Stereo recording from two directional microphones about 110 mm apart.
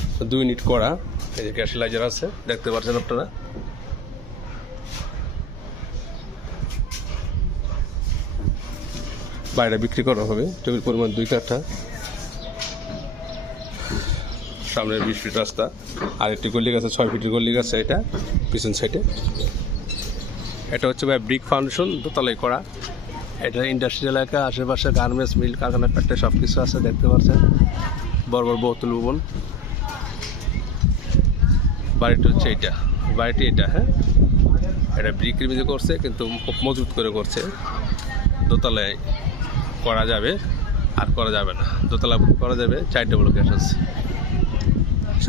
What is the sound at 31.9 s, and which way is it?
Speech, centre (ahead or behind).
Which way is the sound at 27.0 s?
20° left (ahead or behind).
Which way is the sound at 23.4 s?
10° left (ahead or behind).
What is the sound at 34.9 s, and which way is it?
Speech, 5° left (ahead or behind).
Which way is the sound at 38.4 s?
5° right (ahead or behind).